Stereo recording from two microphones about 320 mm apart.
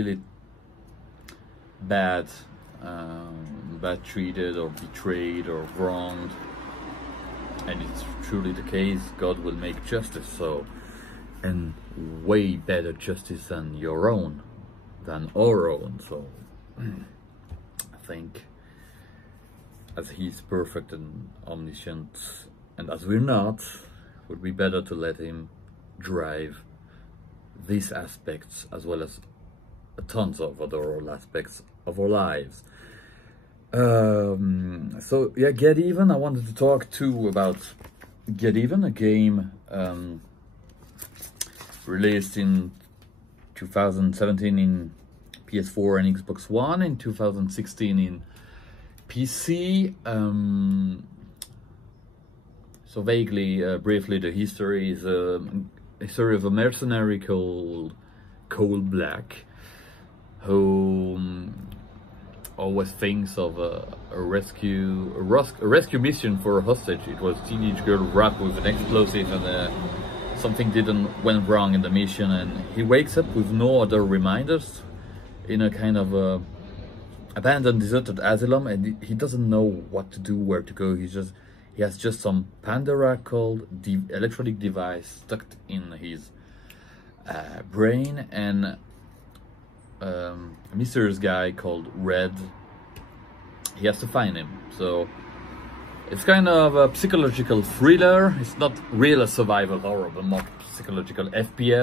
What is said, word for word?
really bad, um, bad treated or betrayed or wronged, and it's truly the case, God will make justice, so, and way better justice than your own, than our own. So I think as He's perfect and omniscient, and as we're not, it would be better to let Him drive these aspects as well as tons of other aspects of our lives. Um, so yeah, Get Even. I wanted to talk too about Get Even, a game um, released in two thousand seventeen in P S four and Xbox One, in two thousand sixteen in P C. Um, so vaguely, uh, briefly, the history is a, a story of a mercenary called Coal Black, who um, always thinks of a, a rescue a, res a rescue mission for a hostage. It was a teenage girl wrapped with an explosive, and uh, something didn't went wrong in the mission, and he wakes up with no other reminders in a kind of a abandoned, deserted asylum, and he doesn't know what to do, where to go. He's just he has just some Pandora called de electronic device stuck in his uh, brain, and um, a mysterious guy called Red, he has to find him. So it's kind of a psychological thriller. It's not real a survival horror, but more psychological F P S.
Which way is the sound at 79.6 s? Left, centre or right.
Right.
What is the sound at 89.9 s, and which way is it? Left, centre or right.
Speech, centre.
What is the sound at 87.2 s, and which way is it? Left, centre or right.
Speech, centre.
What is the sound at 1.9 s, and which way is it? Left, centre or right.
Speech, centre.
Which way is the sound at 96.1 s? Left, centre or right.
Centre.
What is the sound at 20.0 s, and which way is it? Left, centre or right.
Speech, centre.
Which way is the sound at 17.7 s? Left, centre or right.
Centre.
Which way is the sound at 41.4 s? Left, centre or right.
Centre.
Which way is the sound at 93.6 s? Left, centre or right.
Centre.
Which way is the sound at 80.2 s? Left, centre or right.
Centre.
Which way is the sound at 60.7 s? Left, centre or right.
Right.